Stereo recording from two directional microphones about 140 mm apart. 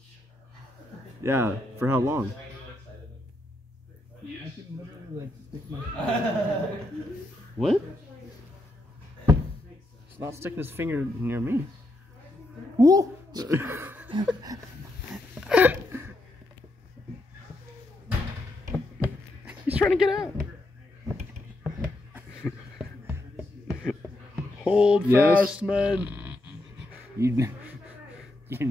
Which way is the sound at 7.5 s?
Centre (ahead or behind).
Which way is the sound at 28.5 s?
15° right (ahead or behind).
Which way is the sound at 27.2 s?
20° right (ahead or behind).